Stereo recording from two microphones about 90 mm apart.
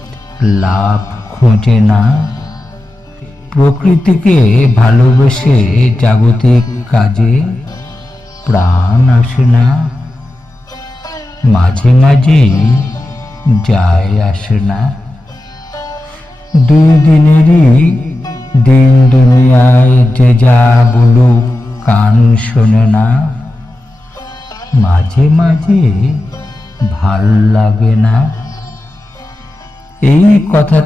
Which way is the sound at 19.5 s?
25° left (ahead or behind).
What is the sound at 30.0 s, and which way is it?
Mantra, 20° left (ahead or behind).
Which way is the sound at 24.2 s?
50° left (ahead or behind).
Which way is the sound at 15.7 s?
40° left (ahead or behind).